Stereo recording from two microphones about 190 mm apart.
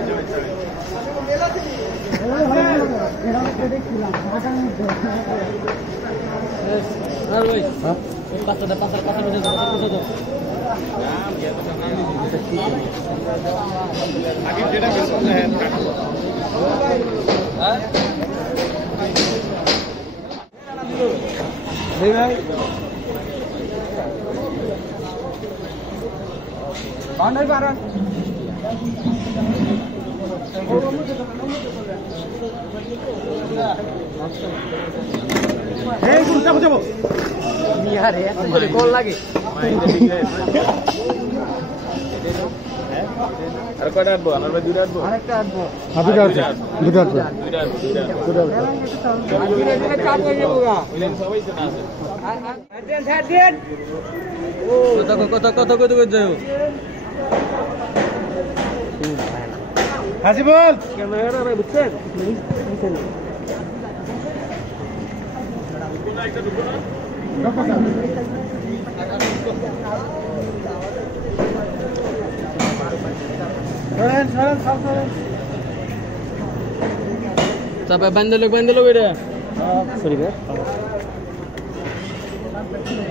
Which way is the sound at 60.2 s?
60° right (ahead or behind).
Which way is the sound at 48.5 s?
75° right (ahead or behind).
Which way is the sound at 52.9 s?
55° right (ahead or behind).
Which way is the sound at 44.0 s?
15° left (ahead or behind).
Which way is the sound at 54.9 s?
75° right (ahead or behind).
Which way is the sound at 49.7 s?
Centre (ahead or behind).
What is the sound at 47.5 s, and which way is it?
Speech, centre (ahead or behind).